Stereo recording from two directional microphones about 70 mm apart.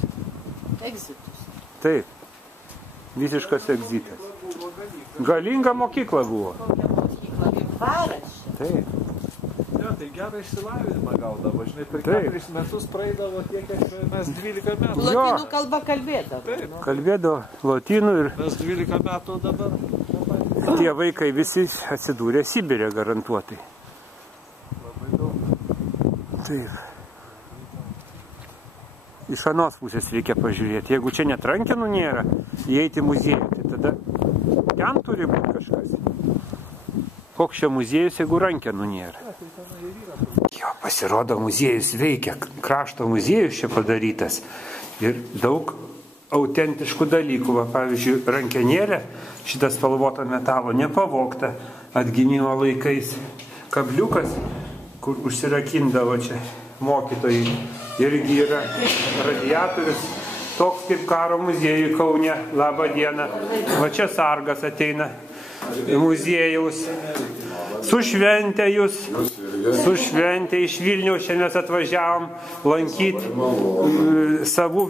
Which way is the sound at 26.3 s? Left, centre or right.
Right.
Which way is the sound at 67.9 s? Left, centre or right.
Centre.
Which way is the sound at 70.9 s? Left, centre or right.
Left.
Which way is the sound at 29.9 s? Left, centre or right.
Right.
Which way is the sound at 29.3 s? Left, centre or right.
Right.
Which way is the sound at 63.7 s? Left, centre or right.
Centre.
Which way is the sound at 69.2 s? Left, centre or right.
Centre.